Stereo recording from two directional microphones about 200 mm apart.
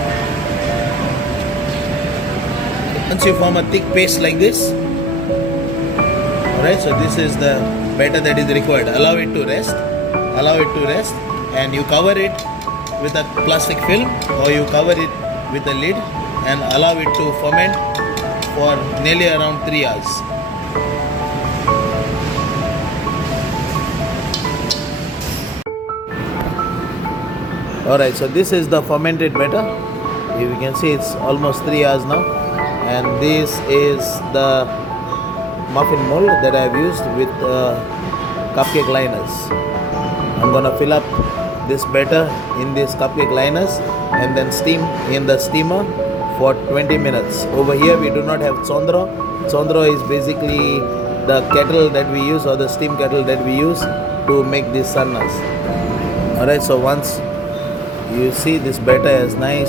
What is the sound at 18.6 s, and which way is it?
Speech, 60° left (ahead or behind).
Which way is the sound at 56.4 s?
5° left (ahead or behind).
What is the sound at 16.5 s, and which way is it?
Speech, 65° left (ahead or behind).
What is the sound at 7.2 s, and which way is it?
Speech, 55° left (ahead or behind).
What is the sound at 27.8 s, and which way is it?
Speech, 5° left (ahead or behind).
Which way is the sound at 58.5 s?
10° left (ahead or behind).